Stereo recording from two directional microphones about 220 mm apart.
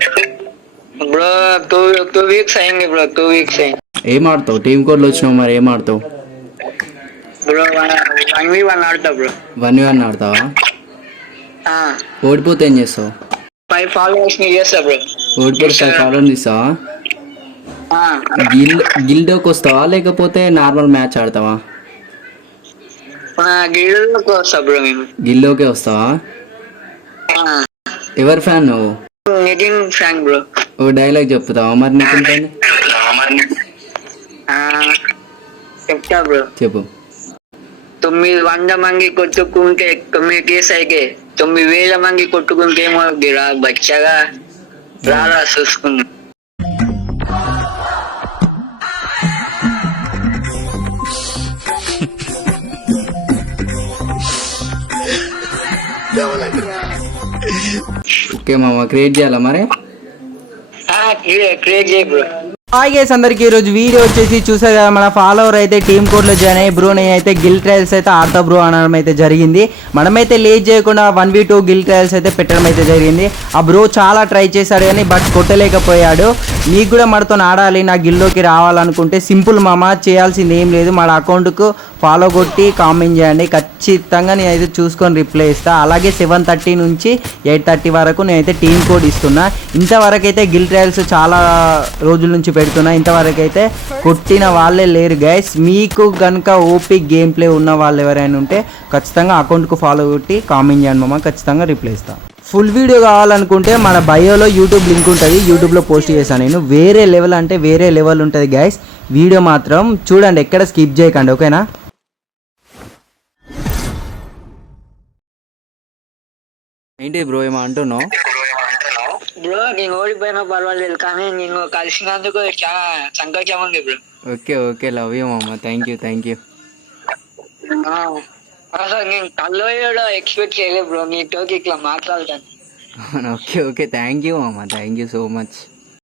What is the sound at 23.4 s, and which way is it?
A man's voice, 45° right (ahead or behind).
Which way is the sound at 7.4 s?
60° right (ahead or behind).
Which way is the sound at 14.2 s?
45° right (ahead or behind).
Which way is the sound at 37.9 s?
45° right (ahead or behind).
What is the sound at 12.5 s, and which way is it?
Speech, 40° right (ahead or behind).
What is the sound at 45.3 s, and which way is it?
A man's voice, 45° right (ahead or behind).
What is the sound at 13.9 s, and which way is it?
Speech, 70° right (ahead or behind).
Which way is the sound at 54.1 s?
Centre (ahead or behind).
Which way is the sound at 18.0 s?
45° right (ahead or behind).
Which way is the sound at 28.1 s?
40° right (ahead or behind).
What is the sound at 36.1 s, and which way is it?
Speech, 55° right (ahead or behind).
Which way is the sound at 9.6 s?
40° right (ahead or behind).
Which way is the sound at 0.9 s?
45° right (ahead or behind).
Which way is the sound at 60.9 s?
45° right (ahead or behind).